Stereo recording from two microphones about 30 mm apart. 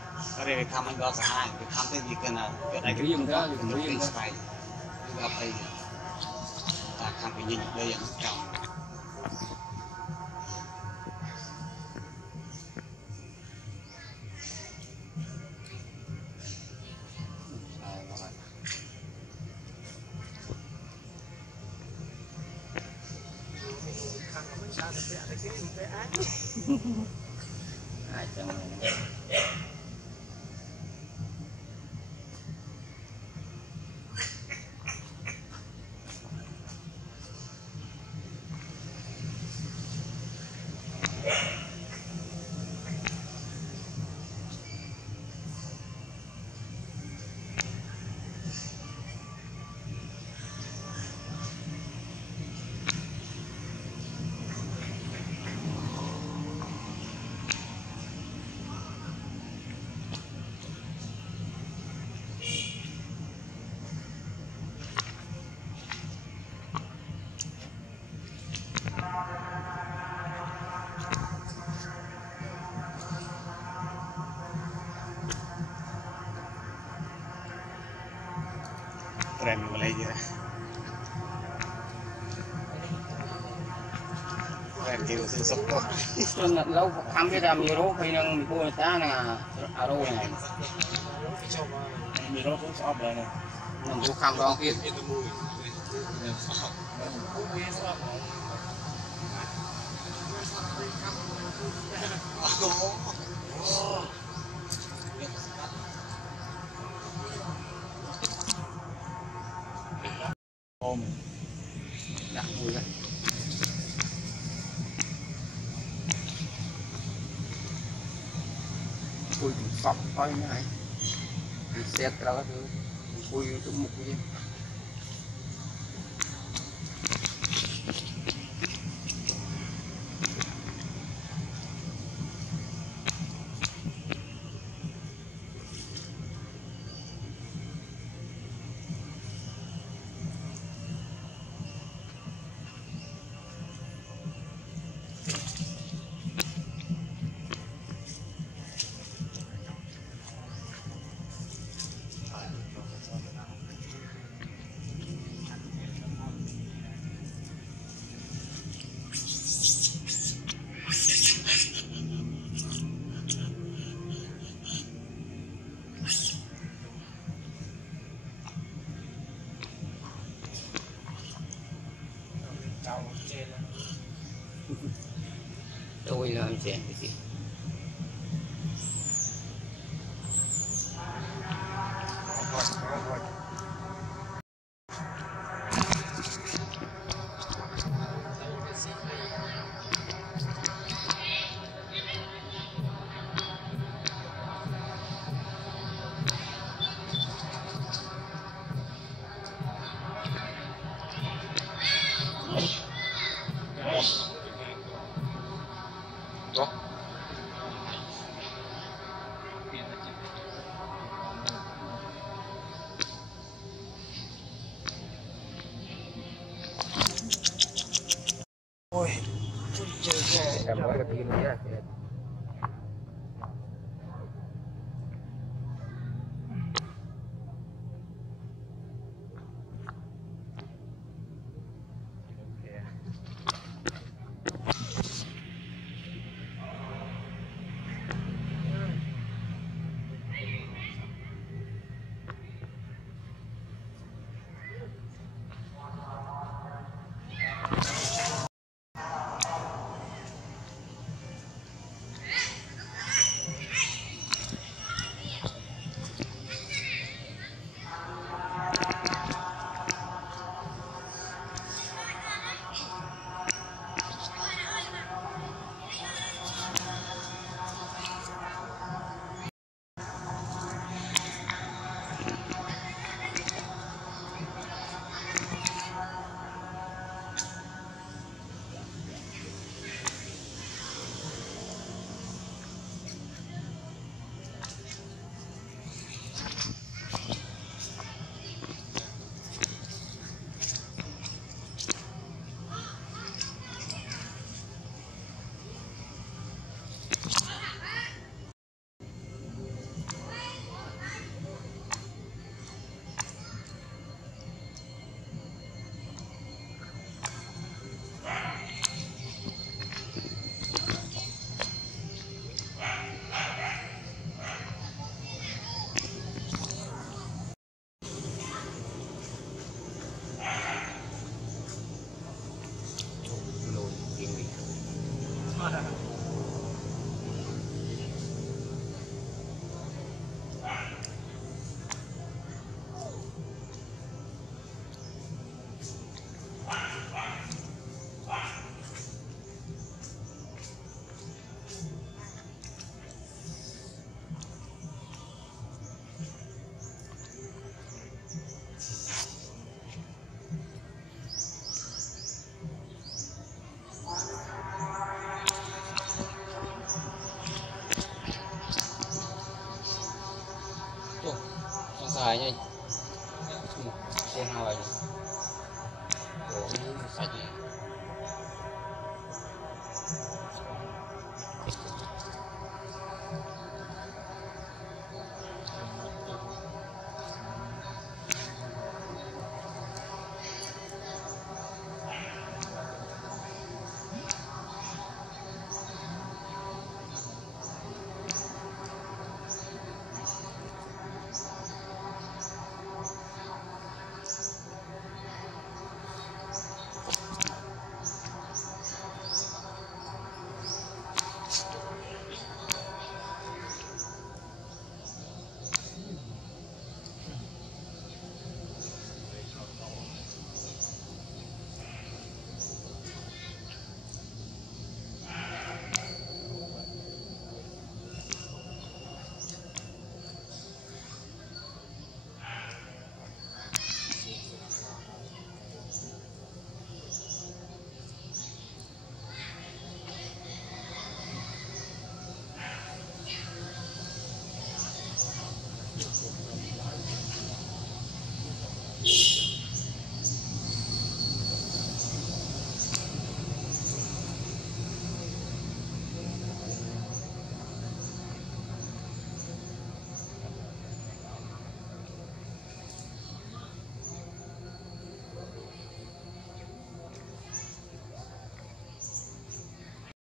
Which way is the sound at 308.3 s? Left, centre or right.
Centre.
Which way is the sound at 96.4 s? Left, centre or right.
Right.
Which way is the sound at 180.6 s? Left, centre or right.
Right.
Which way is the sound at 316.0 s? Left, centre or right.
Centre.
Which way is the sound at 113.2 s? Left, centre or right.
Centre.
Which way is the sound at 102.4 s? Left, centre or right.
Right.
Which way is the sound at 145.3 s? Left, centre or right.
Right.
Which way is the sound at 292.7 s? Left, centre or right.
Right.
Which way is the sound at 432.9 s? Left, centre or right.
Centre.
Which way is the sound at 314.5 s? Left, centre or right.
Centre.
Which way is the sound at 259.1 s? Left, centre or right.
Centre.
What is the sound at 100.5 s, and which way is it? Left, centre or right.
Speech, right.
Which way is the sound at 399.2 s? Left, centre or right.
Right.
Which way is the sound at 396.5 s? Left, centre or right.
Right.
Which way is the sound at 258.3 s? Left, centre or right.
Centre.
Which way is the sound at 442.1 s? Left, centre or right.
Centre.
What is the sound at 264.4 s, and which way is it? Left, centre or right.
Music, right.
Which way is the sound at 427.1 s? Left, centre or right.
Right.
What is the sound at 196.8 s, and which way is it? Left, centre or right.
Music, centre.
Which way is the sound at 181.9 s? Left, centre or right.
Right.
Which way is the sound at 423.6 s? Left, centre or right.
Centre.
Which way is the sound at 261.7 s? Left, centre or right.
Right.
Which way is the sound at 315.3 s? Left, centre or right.
Right.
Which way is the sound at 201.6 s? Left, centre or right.
Right.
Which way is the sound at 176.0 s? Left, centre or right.
Right.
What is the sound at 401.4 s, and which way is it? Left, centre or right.
Music, centre.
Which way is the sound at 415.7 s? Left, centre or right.
Centre.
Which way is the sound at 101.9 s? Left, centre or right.
Right.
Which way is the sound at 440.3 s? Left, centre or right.
Right.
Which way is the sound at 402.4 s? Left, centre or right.
Centre.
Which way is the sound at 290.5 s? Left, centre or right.
Right.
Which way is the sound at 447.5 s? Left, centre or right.
Right.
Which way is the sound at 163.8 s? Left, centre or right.
Right.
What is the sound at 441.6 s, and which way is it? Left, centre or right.
Train, centre.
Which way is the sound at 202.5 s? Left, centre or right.
Right.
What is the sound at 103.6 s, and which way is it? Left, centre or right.
Speech, right.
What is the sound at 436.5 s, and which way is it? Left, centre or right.
Music, centre.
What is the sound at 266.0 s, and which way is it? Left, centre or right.
Music, right.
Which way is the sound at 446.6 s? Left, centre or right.
Right.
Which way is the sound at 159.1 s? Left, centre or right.
Right.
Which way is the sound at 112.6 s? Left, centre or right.
Right.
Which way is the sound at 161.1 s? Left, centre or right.
Right.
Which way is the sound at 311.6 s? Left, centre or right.
Right.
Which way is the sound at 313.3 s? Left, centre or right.
Right.